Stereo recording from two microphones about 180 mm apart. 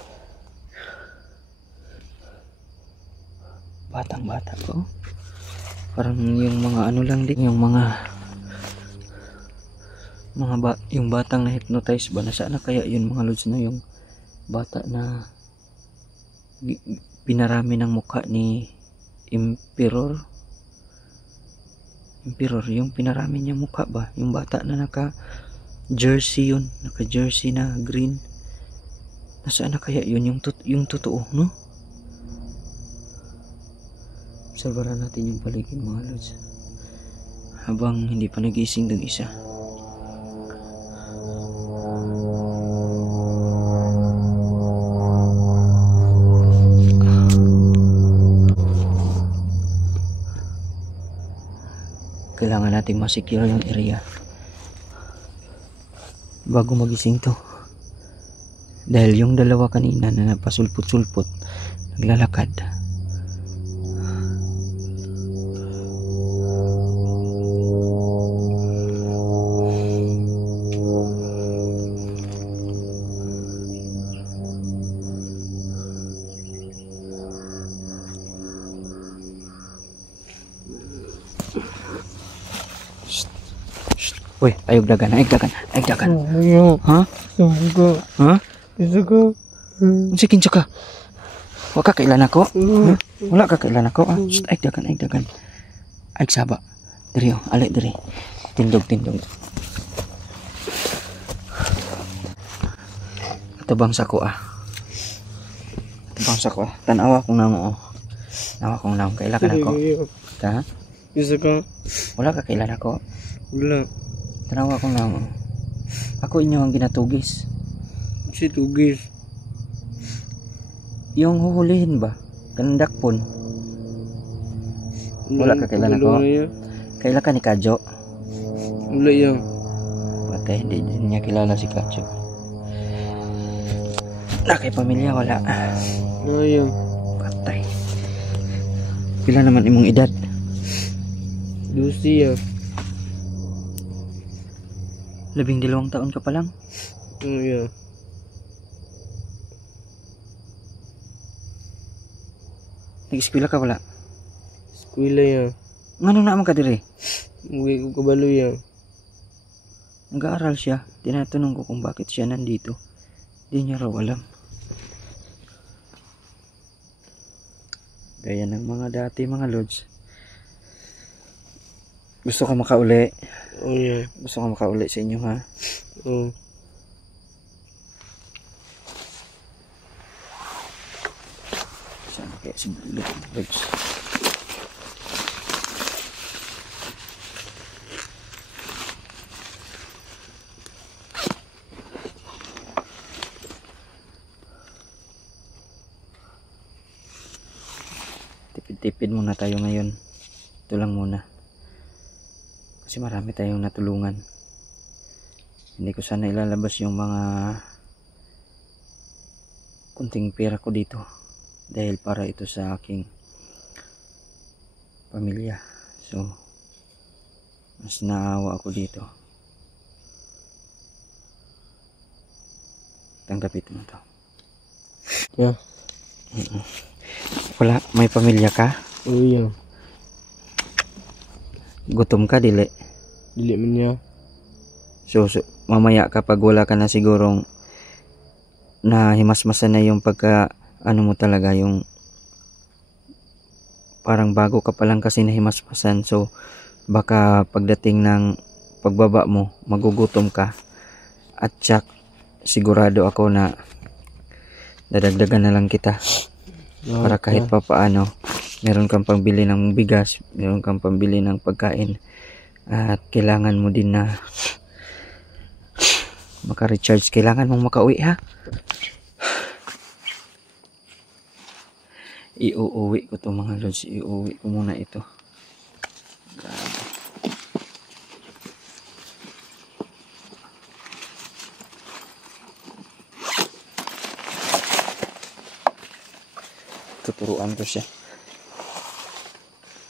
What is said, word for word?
Batang bata ko. Parang yung mga ano lang din, yung mga mga ba, yung batang na hypnotize ba, nasaan na kaya yun mga lods, no? Yung bata na pinarami ng mukha ni Emperor Emperor, yung pinarami niya mukha ba, yung bata na naka jersey, yun naka jersey na green, nasaan na kaya yun yung, tut yung totoo, no? Obserbahan natin yung paligid mga lods habang hindi pa nagising dun isa. Kailangan nating masecure yung area bago magising to, dahil yung dalawa kanina na napasulpot-sulpot naglalakad, Uy, ayog dagan, ayog dagan, ayog dagan. Ha? Suga. Ha? Suga. Sige, suga. Wala ka kailan ako? Ha? Wala ka kailan ako? Ha? Ayog dagan, ayog dagan. Ayog saba. Dari, oh, alik dari. Tindog, tindog. Tabang sako ah. Tabang sako ah. Tanawa kong namo. Oh. Tanawa kong namo. Kailan ka na ko? Ha? Suga. Wala ka kailan ako? Wala. Tanawa ko lang. Ako inyo ang ginatugis. Si tugis. Yung huhulihin ba? Kandakpon. Wala ka kailan ako? Kailan ka ni Kadjo? Wala yan. Patay, hindi niya kilala si Kadjo. Nakay pamilya, wala. Wala yan. Patay. Pila naman imong edad? Lucy yan. Labing dalawang taon ka pa lang? Oh, yeah. Nag-eskwela ka wala? Eskwela yan. Ngano naman ka diri? Uwi ko kabalo yan. Nag-aaral siya. Tinatanong ko kung bakit siya nandito. Di niya raw alam. Gaya ng mga dati mga lods. Gusto ka makauli? Oh yeah. Gusto ka makauli sa inyo ha? Oo. Oh. Saan kaya sinulit ang lods? Tipid-tipid muna tayo ngayon. Ito lang muna. Kasi marami tayong natulungan. Hindi ko sana ilalabas yung mga kunting pera ko dito. Dahil para ito sa aking pamilya. So, mas naawa ako dito. Tanggapin mo to. Yeah. Wala, may pamilya ka? Oo, oh, yeah. Gutom ka, dili? Dili man niya. So, so, mamaya kapag wala ka na sigurong na himasmasan na yung pagka, ano mo talaga, yung parang bago ka pa lang kasi na himasmasan. So, baka pagdating ng pagbaba mo, magugutom ka. At tsak, sigurado ako na dadagdagan na lang kita. Para kahit pa paano, meron kang pambili ng bigas, meron kang pambili ng pagkain, at kailangan mo din na maka-recharge. Kailangan mong makauwi ha. Iuuwi ko to mga lods, iuuwi ko muna ito. Grabe. Tuturuan ko siya.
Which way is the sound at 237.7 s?
15° left (ahead or behind).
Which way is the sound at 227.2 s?
25° left (ahead or behind).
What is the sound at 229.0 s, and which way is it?
Speech, 30° left (ahead or behind).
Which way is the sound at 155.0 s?
50° left (ahead or behind).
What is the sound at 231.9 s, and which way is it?
Speech, 15° left (ahead or behind).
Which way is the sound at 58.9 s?
5° right (ahead or behind).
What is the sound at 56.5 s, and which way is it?
Speech, 15° left (ahead or behind).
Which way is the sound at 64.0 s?
5° left (ahead or behind).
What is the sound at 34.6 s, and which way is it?
Speech, 20° left (ahead or behind).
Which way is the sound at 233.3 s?
40° left (ahead or behind).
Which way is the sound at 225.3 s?
35° left (ahead or behind).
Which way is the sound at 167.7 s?
10° left (ahead or behind).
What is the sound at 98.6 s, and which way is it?
Speech, 10° left (ahead or behind).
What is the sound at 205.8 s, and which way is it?
Speech, 10° left (ahead or behind).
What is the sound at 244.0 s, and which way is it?
Speech, 10° left (ahead or behind).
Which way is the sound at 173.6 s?
45° left (ahead or behind).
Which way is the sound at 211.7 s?
10° left (ahead or behind).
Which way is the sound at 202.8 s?
10° left (ahead or behind).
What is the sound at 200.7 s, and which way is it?
Speech, 10° left (ahead or behind).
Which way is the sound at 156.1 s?
10° left (ahead or behind).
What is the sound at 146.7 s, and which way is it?
Speech, 50° left (ahead or behind).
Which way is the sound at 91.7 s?
5° right (ahead or behind).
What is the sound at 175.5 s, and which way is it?
Speech, 50° left (ahead or behind).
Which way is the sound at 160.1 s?
5° left (ahead or behind).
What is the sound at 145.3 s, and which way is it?
Speech, 5° left (ahead or behind).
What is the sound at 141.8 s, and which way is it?
Speech, 50° left (ahead or behind).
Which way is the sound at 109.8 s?
30° left (ahead or behind).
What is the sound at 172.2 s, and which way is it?
Speech, 10° left (ahead or behind).